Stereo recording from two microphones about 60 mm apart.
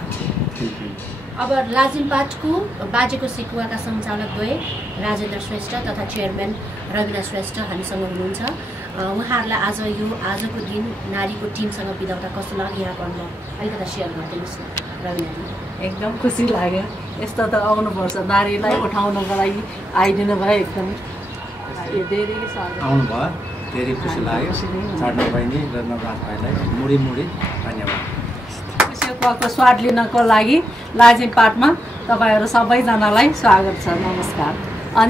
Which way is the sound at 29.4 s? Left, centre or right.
Centre.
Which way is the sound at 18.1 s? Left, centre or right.
Centre.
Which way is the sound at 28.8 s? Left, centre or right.
Centre.